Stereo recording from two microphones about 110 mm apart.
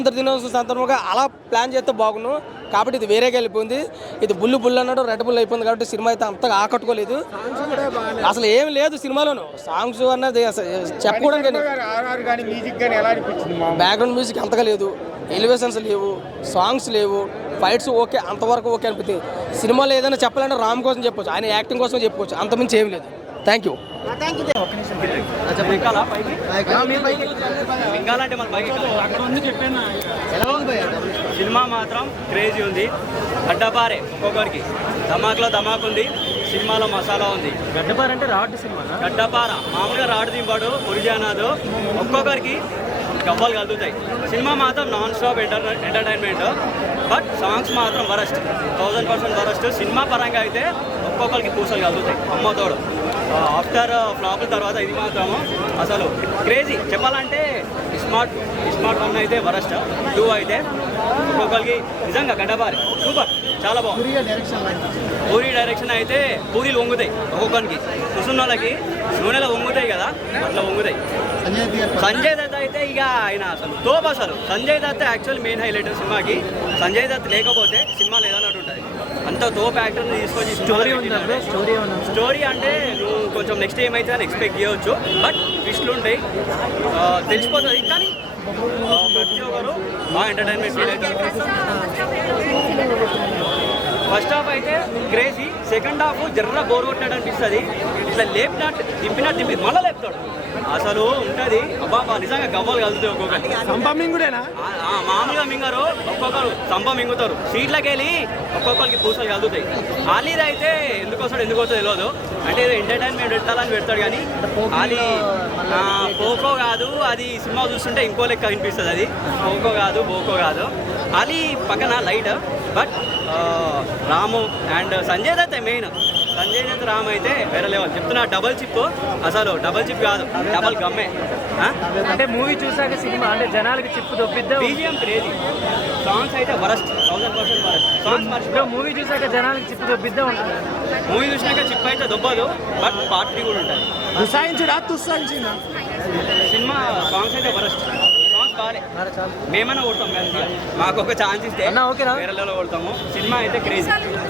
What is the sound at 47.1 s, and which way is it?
Speech, centre (ahead or behind).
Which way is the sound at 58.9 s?
Centre (ahead or behind).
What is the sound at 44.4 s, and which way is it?
Speech, centre (ahead or behind).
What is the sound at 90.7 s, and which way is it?
Speech, 15° right (ahead or behind).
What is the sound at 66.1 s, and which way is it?
Speech, centre (ahead or behind).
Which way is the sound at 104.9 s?
Centre (ahead or behind).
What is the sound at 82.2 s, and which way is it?
Speech, centre (ahead or behind).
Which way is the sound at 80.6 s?
25° left (ahead or behind).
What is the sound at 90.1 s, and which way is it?
Speech, 5° left (ahead or behind).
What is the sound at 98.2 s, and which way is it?
Speech, centre (ahead or behind).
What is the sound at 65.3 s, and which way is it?
Speech, centre (ahead or behind).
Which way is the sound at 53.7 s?
Centre (ahead or behind).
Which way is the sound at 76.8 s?
Centre (ahead or behind).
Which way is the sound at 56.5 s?
5° left (ahead or behind).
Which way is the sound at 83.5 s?
Centre (ahead or behind).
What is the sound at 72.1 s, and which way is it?
Speech, 5° left (ahead or behind).